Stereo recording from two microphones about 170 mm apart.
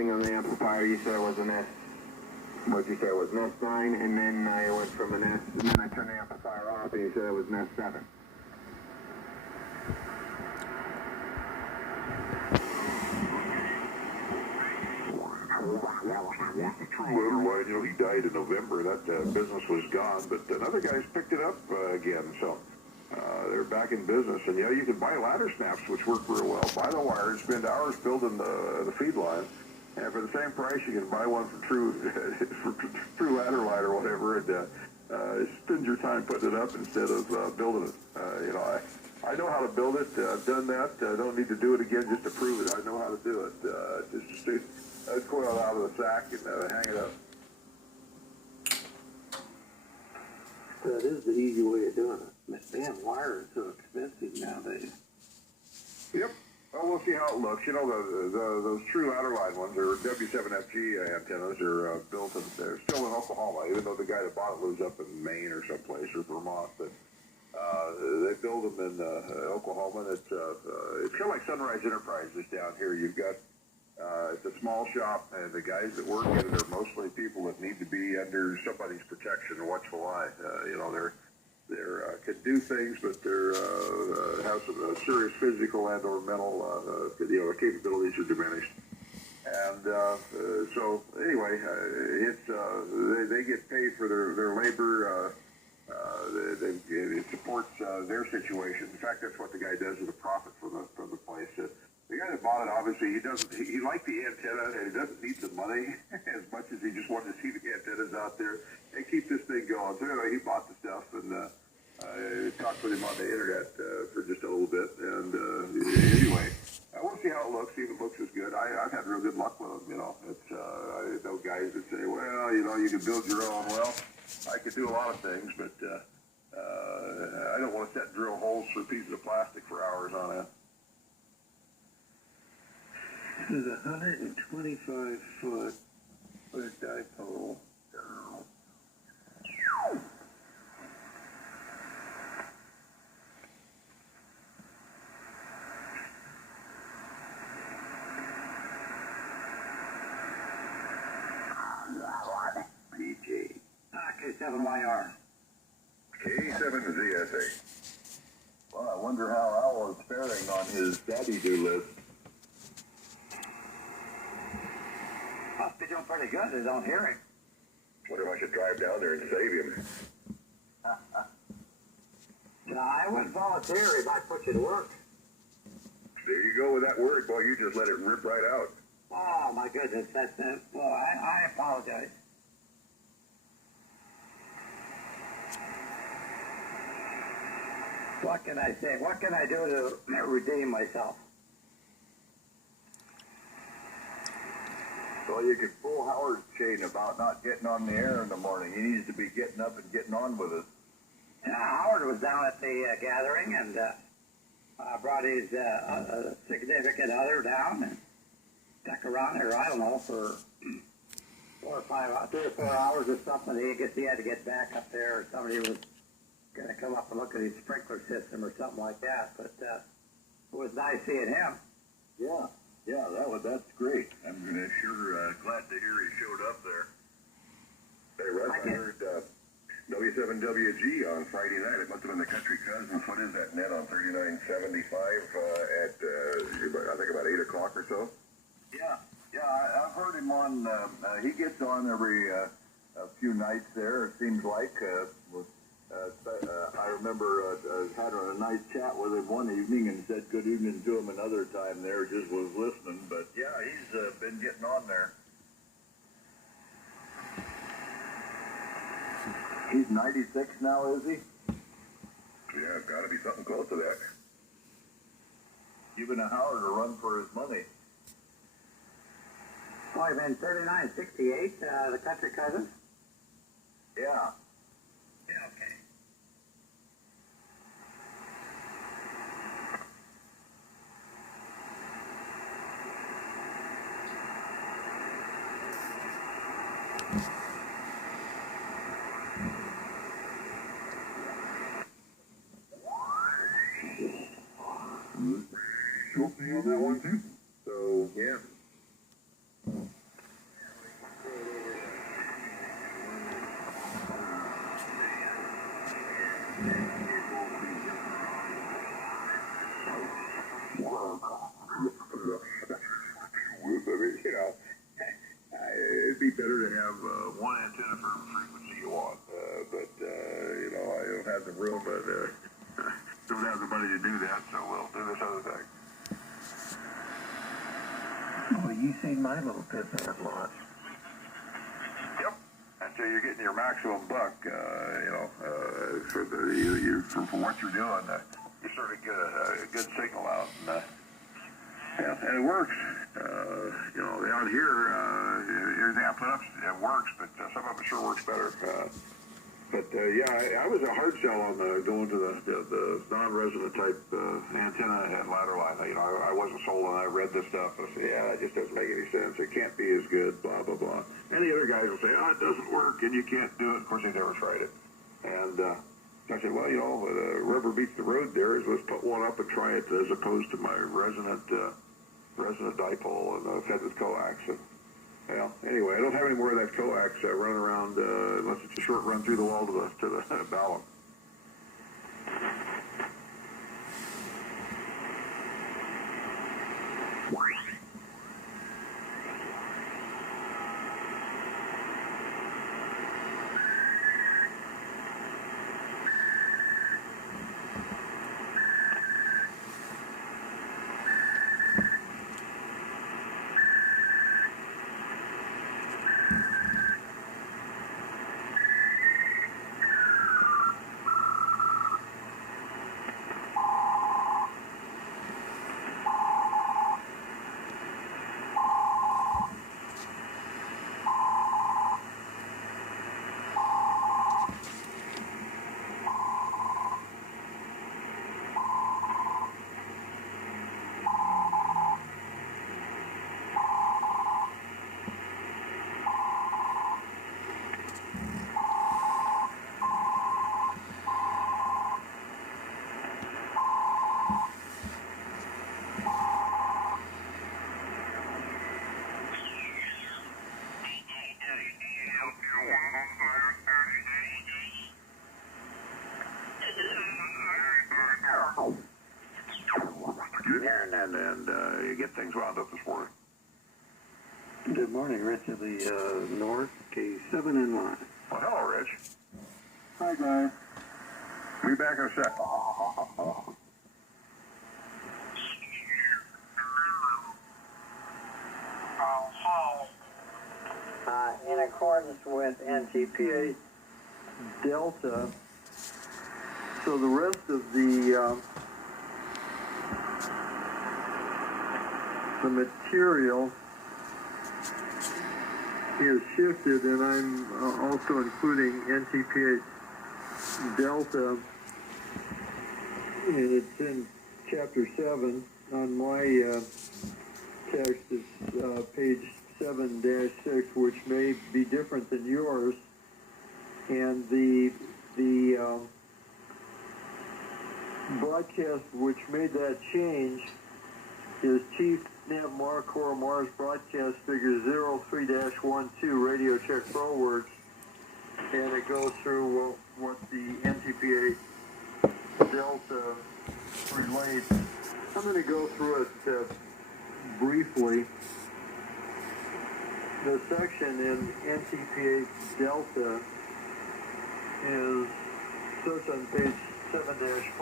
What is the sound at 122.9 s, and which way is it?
Speech, 5° left (ahead or behind).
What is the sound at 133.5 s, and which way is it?
Speech, 25° left (ahead or behind).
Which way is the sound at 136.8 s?
25° left (ahead or behind).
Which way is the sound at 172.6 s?
45° left (ahead or behind).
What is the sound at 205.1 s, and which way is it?
Speech, 40° left (ahead or behind).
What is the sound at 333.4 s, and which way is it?
Speech, 15° left (ahead or behind).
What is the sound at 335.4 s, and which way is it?
Speech, 15° left (ahead or behind).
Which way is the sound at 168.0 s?
45° left (ahead or behind).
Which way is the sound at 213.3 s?
35° left (ahead or behind).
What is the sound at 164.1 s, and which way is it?
Radio, 45° left (ahead or behind).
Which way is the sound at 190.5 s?
45° left (ahead or behind).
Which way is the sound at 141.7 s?
20° left (ahead or behind).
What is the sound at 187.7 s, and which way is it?
Speech, 40° left (ahead or behind).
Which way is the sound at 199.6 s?
25° left (ahead or behind).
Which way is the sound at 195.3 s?
40° left (ahead or behind).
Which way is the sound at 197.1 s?
30° left (ahead or behind).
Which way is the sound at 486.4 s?
Centre (ahead or behind).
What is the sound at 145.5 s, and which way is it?
Vehicle, 20° left (ahead or behind).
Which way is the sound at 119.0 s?
5° left (ahead or behind).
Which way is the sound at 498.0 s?
Centre (ahead or behind).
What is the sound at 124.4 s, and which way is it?
Speech, 25° left (ahead or behind).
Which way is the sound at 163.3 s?
40° left (ahead or behind).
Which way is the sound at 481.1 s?
25° left (ahead or behind).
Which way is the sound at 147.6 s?
20° left (ahead or behind).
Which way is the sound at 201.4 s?
35° left (ahead or behind).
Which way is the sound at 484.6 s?
20° left (ahead or behind).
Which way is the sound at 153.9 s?
20° left (ahead or behind).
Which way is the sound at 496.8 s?
30° right (ahead or behind).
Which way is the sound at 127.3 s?
25° left (ahead or behind).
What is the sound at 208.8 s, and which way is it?
Speech, 40° left (ahead or behind).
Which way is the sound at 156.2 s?
15° left (ahead or behind).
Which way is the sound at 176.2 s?
40° left (ahead or behind).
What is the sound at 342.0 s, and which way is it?
Speech, 15° left (ahead or behind).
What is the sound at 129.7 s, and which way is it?
Speech, 20° left (ahead or behind).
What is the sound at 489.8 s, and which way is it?
Vehicle, 25° right (ahead or behind).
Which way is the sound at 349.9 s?
50° left (ahead or behind).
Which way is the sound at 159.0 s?
15° left (ahead or behind).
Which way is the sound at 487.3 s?
30° right (ahead or behind).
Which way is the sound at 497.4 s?
15° right (ahead or behind).